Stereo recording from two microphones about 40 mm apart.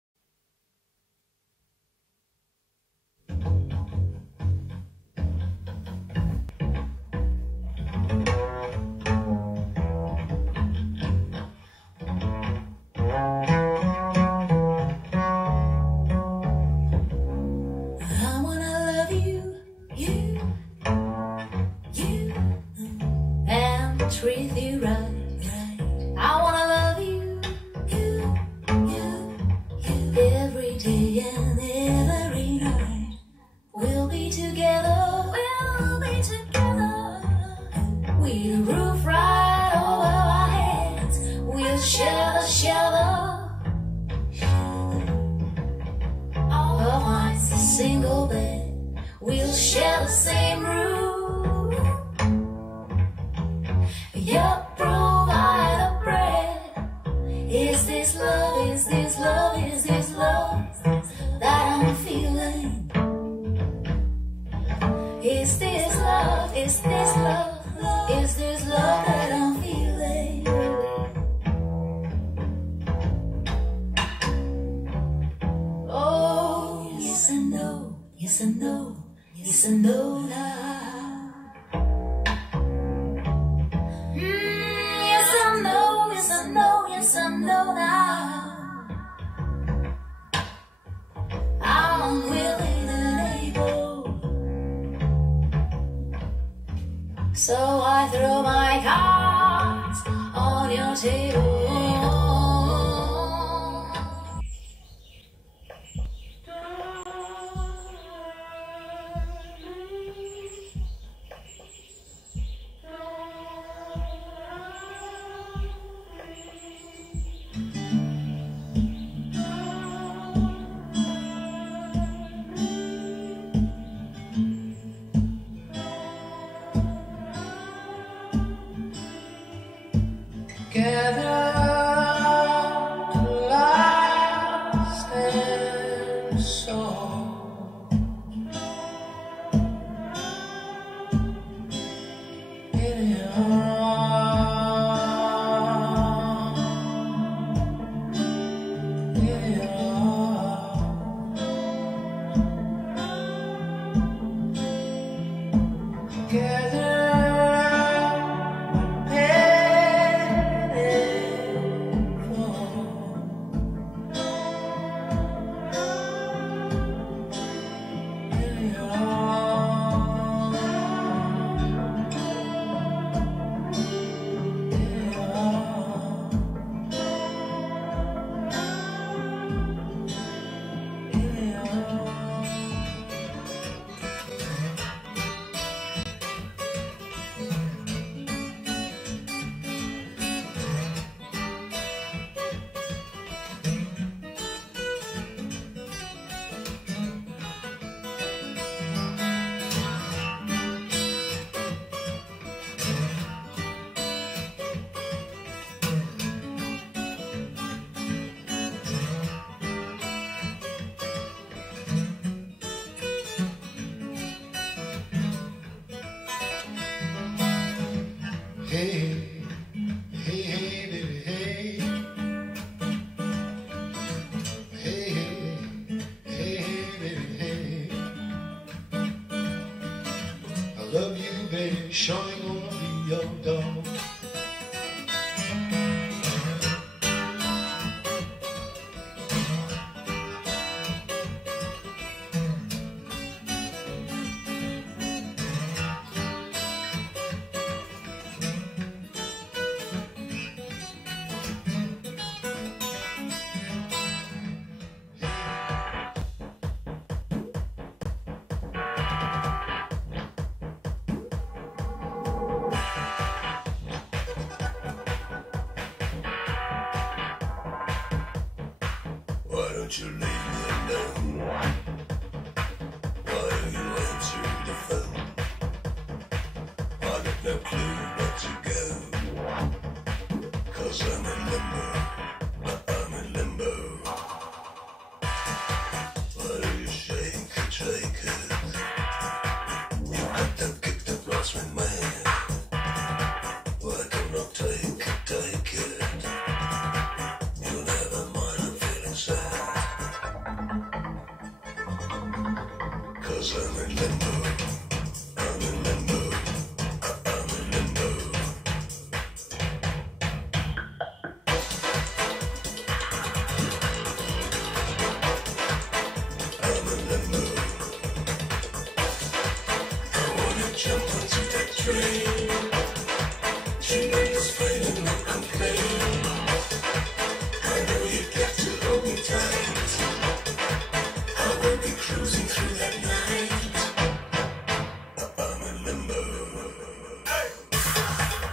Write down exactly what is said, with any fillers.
Treat you right, right. I wanna love you, you, you, you. Every day and every night. We'll be together, we'll be together. With a roof right over our heads. We'll share the shelter of my single bed. We'll share the same room. You provide the bread. Is this love, is this love, is this love that I'm feeling? Is this love, is this love, is this love that I'm feeling? Oh, yes I know, yes I know, yes I know now. Yes, I know now. I'm willing and able. So I throw my cards on your table. Gather to last and soul. In your arms, in your arms. Gather. Hey, hey, hey, baby, hey. Hey, hey, hey, baby, hey. I love you, baby, sure ain't gonna be your dog. Why don't you leave me alone? Why don't you answer the phone? I got no clue where to go, 'cause I'm in limbo, I'm in limbo. Why do you shake it, shake it? You got that kick that drives me mad. Why don't I take it, take it? You never mind, I'm feeling sad, 'cause I'm in limbo, I'm in limbo, I'm in limbo. I'm in limbo. I wanna jump onto that train. Tremendous pain and no complaint. I know you got to hold me tight. I will be cruising through that night. I'm in limbo.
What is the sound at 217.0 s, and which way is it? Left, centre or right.
Music, centre.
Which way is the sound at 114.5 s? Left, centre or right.
Centre.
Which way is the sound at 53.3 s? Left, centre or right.
Centre.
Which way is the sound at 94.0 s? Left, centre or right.
Centre.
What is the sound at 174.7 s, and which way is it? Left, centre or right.
Music, centre.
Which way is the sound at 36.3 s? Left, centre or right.
Centre.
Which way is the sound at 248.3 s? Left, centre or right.
Centre.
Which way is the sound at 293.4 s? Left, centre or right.
Centre.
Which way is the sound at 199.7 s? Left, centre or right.
Centre.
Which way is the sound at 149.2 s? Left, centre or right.
Centre.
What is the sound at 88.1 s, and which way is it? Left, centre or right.
Humming, centre.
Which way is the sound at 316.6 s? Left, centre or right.
Centre.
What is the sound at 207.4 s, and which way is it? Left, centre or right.
Music, centre.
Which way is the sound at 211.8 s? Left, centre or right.
Centre.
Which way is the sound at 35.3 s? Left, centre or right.
Centre.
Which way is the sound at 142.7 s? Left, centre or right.
Centre.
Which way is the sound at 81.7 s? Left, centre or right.
Centre.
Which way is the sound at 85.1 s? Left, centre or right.
Centre.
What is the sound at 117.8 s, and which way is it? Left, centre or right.
Music, centre.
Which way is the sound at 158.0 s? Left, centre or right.
Centre.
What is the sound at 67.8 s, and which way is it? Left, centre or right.
Music, centre.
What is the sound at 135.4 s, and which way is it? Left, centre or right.
Music, centre.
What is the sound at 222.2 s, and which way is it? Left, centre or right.
Guitar, centre.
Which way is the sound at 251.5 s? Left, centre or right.
Centre.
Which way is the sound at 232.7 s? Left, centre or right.
Centre.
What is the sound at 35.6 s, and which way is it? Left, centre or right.
Music, centre.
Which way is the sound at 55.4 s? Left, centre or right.
Centre.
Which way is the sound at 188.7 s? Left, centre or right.
Centre.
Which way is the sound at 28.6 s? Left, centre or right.
Centre.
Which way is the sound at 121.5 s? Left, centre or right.
Centre.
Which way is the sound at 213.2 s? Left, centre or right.
Centre.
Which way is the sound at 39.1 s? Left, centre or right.
Centre.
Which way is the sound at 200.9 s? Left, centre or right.
Centre.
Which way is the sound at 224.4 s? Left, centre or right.
Centre.